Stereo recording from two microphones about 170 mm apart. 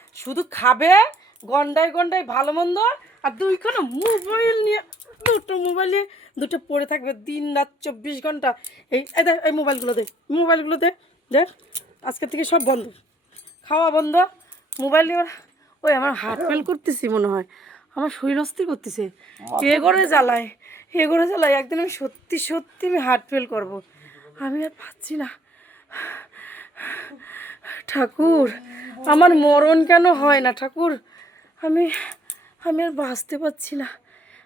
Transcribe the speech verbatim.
শুধু খাবে গন্ডায় গন্ডায় ভালো মন্দ, আর দুইখানে মোবাইল নিয়ে দুটো মোবাইল নিয়ে দুটো পড়ে থাকবে দিন রাত চব্বিশ ঘন্টা। এই দেখ এই মোবাইলগুলো দে, মোবাইলগুলো দে দেখ, আজকের থেকে সব বন্ধ, খাওয়া বন্ধ, মোবাইল নিয়ে। ওই আমার হার্ট ফেল করতেছি মনে হয়, আমার শরীর অস্থির করতেছে, এ করে জ্বালায় এ করে জ্বালায় একদিন আমি সত্যি সত্যি আমি হার্ট ফেল করবো, আমি আর পাচ্ছি না। ঠাকুর আমার মরণ কেন হয় না ঠাকুর, আমি আমি আর বাঁচতে পারছি না।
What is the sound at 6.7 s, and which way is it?
Speech, 90° left.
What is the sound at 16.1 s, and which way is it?
Speech, 5° left (ahead or behind).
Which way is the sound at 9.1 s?
25° left (ahead or behind).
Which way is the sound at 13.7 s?
25° left (ahead or behind).